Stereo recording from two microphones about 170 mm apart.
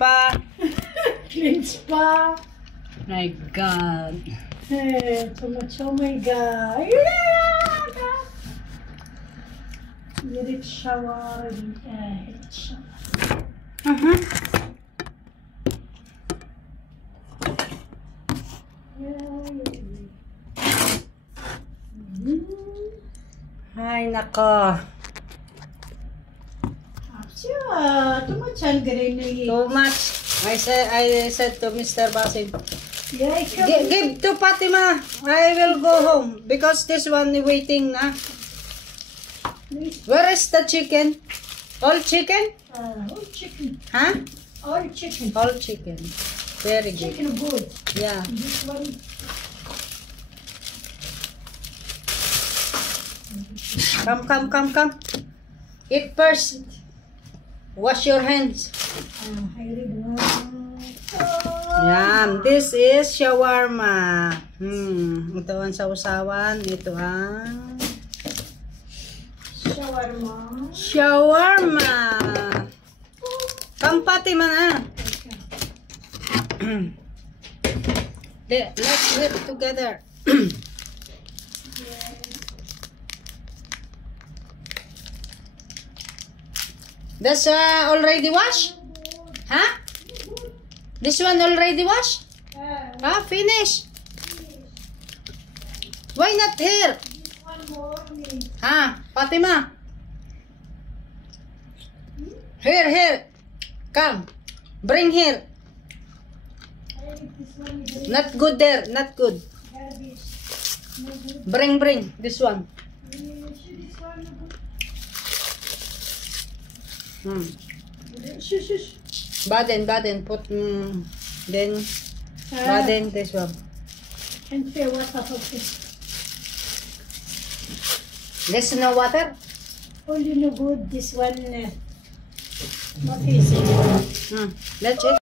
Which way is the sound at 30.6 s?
5° right (ahead or behind).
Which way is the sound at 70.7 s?
10° right (ahead or behind).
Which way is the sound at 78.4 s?
10° right (ahead or behind).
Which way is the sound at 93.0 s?
10° right (ahead or behind).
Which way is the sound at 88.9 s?
5° left (ahead or behind).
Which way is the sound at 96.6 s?
10° right (ahead or behind).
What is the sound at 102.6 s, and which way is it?
Speech, 5° right (ahead or behind).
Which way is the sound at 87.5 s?
10° right (ahead or behind).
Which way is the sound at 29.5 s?
10° right (ahead or behind).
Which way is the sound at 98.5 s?
5° right (ahead or behind).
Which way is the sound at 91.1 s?
10° right (ahead or behind).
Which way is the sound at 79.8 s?
10° right (ahead or behind).